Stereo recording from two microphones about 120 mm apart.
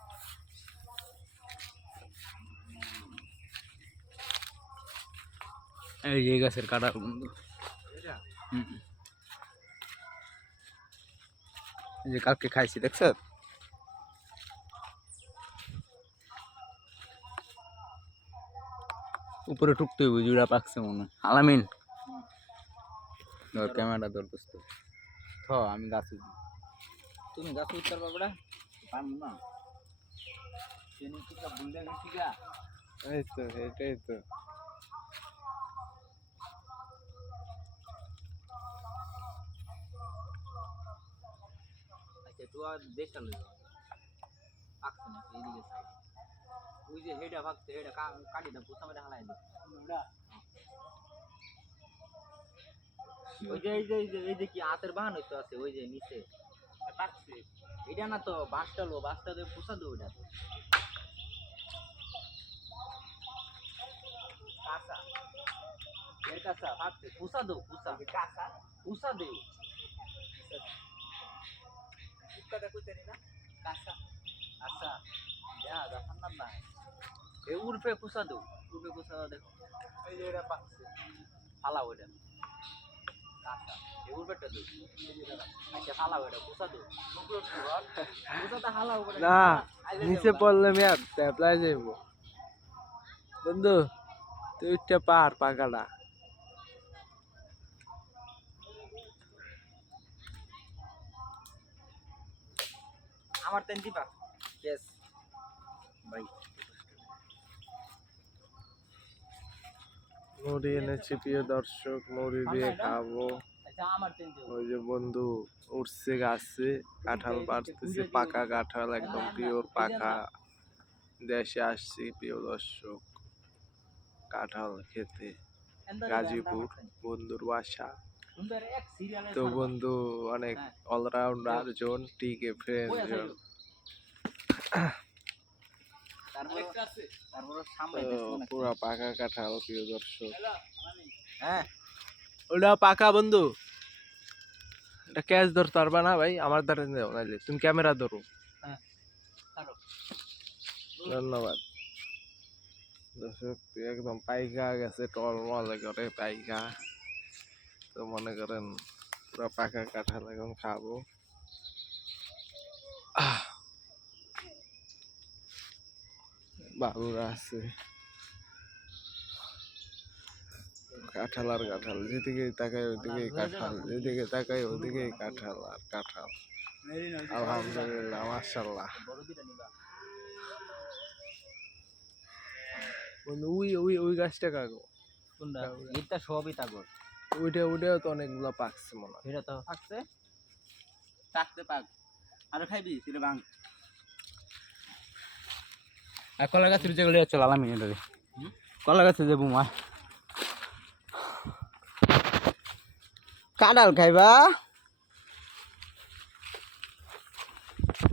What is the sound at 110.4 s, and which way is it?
Speech, 15° left (ahead or behind).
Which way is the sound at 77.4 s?
15° right (ahead or behind).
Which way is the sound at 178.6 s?
Centre (ahead or behind).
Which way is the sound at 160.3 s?
5° left (ahead or behind).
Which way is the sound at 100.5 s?
5° left (ahead or behind).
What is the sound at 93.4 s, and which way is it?
Speech, 25° left (ahead or behind).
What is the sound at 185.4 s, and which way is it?
Speech, 5° left (ahead or behind).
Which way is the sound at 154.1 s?
25° left (ahead or behind).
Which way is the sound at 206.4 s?
90° right.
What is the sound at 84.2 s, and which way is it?
Speech, 20° right (ahead or behind).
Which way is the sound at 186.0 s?
5° left (ahead or behind).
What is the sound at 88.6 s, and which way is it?
Speech, 35° right (ahead or behind).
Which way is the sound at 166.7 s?
25° left (ahead or behind).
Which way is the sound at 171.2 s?
20° left (ahead or behind).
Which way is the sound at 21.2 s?
30° left (ahead or behind).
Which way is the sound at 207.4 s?
70° right (ahead or behind).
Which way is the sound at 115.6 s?
Centre (ahead or behind).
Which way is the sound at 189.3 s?
10° left (ahead or behind).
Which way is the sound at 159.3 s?
20° right (ahead or behind).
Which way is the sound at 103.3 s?
20° left (ahead or behind).